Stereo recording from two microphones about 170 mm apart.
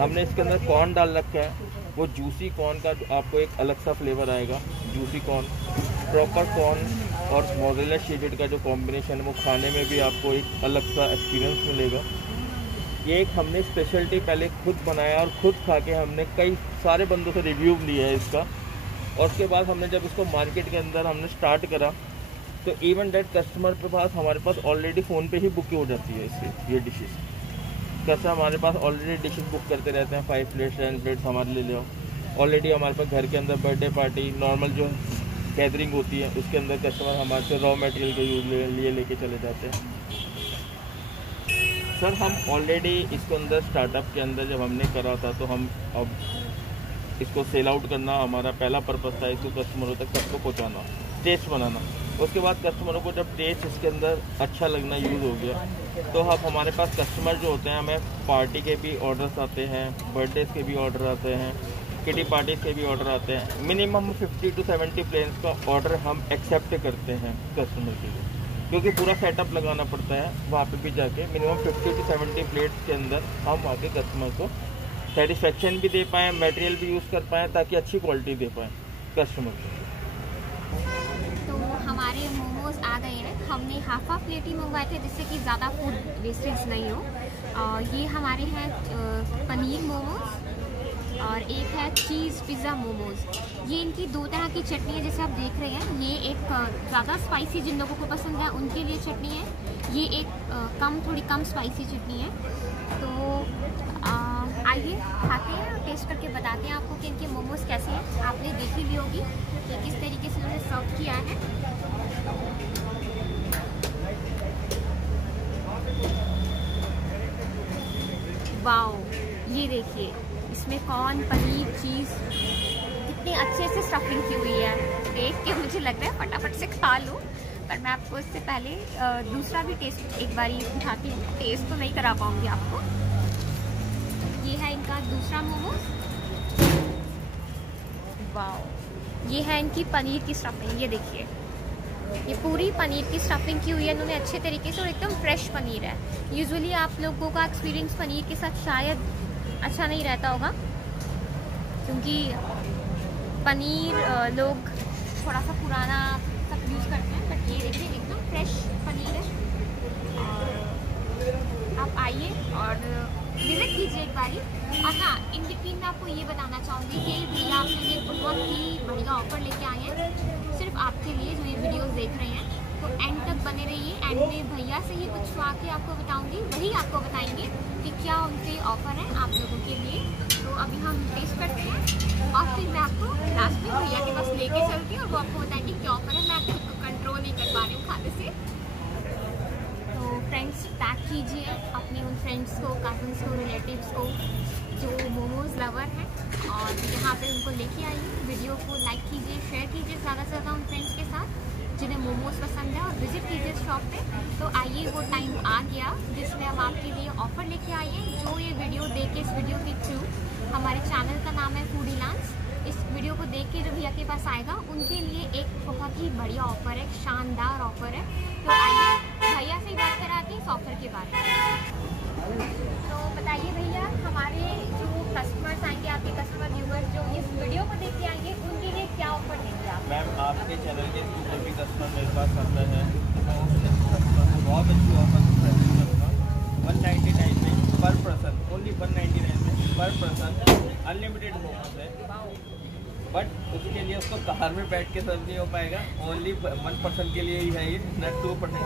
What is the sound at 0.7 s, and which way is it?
Speech, 70° right (ahead or behind).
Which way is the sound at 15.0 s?
75° right (ahead or behind).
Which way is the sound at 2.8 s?
85° right.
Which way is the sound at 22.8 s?
90° right.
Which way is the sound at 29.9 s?
75° right (ahead or behind).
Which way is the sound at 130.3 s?
10° left (ahead or behind).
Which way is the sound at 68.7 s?
50° right (ahead or behind).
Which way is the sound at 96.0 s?
30° left (ahead or behind).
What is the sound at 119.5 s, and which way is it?
A woman's voice, 10° left (ahead or behind).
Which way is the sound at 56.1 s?
45° right (ahead or behind).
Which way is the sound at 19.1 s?
80° right.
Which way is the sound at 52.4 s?
50° right (ahead or behind).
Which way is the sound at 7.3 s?
75° right (ahead or behind).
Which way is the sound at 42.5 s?
55° right (ahead or behind).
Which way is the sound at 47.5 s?
45° right (ahead or behind).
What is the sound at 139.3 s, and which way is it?
A woman's voice, 5° left (ahead or behind).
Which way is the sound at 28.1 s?
55° right (ahead or behind).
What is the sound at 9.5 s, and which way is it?
Speech, 65° right (ahead or behind).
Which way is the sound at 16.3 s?
80° right.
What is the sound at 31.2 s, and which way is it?
Speech, 55° right (ahead or behind).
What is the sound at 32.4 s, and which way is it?
Speech, 75° right (ahead or behind).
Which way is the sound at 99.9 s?
35° left (ahead or behind).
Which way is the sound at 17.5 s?
50° right (ahead or behind).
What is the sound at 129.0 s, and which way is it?
A woman's voice, 10° left (ahead or behind).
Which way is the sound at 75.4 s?
50° right (ahead or behind).